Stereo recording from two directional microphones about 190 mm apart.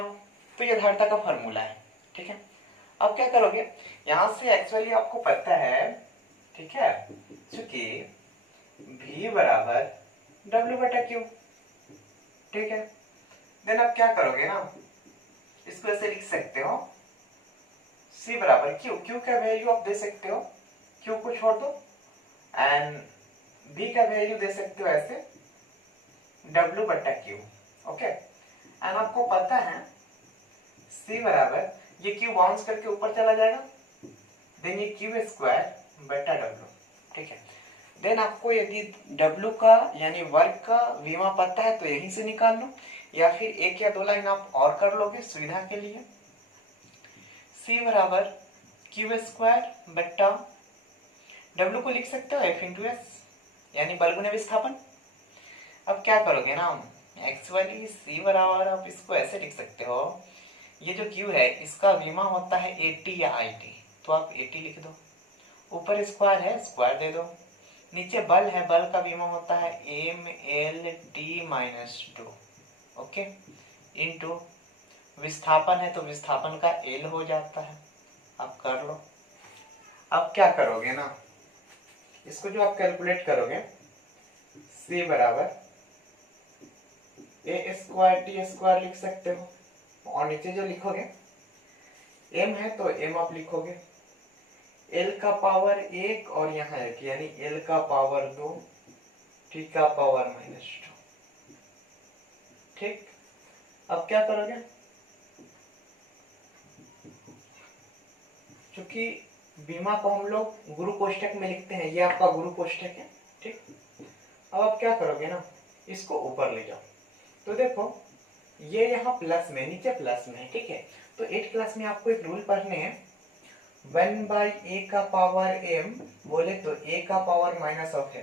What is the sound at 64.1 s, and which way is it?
Speech, 30° left (ahead or behind).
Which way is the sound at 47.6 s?
25° left (ahead or behind).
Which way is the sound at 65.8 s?
25° left (ahead or behind).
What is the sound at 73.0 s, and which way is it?
Speech, 30° left (ahead or behind).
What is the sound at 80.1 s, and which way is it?
Speech, 10° left (ahead or behind).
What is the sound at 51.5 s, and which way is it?
Speech, 25° left (ahead or behind).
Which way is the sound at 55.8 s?
30° left (ahead or behind).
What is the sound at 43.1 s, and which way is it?
Speech, 30° left (ahead or behind).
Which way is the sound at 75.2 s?
30° left (ahead or behind).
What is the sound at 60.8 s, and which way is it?
Speech, 30° left (ahead or behind).